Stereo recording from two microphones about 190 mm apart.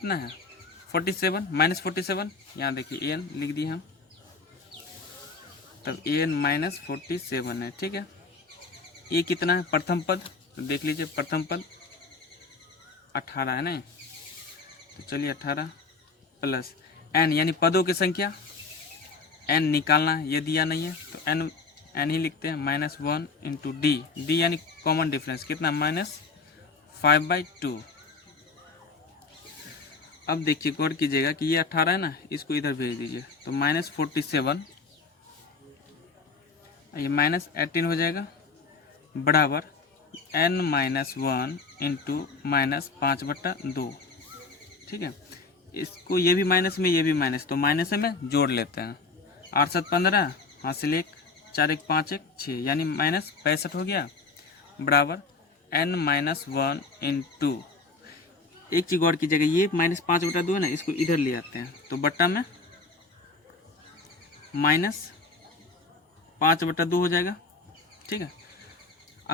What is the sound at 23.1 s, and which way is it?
Speech, 55° left (ahead or behind).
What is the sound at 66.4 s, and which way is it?
Speech, 50° left (ahead or behind).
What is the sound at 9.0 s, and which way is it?
Speech, 55° left (ahead or behind).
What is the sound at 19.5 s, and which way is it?
Speech, 55° left (ahead or behind).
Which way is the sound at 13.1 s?
55° left (ahead or behind).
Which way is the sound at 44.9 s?
55° left (ahead or behind).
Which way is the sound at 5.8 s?
55° left (ahead or behind).